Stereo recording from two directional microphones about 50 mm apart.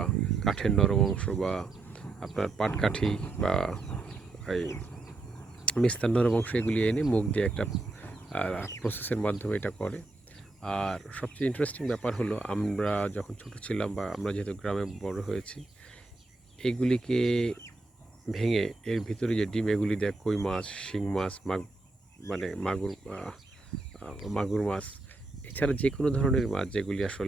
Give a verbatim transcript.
কাঠের নরম অংশ বা আপনার পাটকাঠি বা এই মিস্তার নরম অংশ এগুলি এনে মুখ দিয়ে একটা প্রসেসের মাধ্যমে এটা করে। আর সবচেয়ে ইন্টারেস্টিং ব্যাপার হলো আমরা যখন ছোট ছিলাম বা আমরা যেহেতু গ্রামে বড় হয়েছি, এগুলিকে ভেঙে এর ভিতরে যে ডিম এগুলি দেয় কই মাছ, শিং মাছ, মাগ মানে মাগুর মাগুর মাছ এছাড়া যে কোনো ধরনের মাছ যেগুলি আসলে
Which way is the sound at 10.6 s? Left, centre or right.
Centre.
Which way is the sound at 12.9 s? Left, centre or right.
Left.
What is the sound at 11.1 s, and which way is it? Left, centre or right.
Speech, left.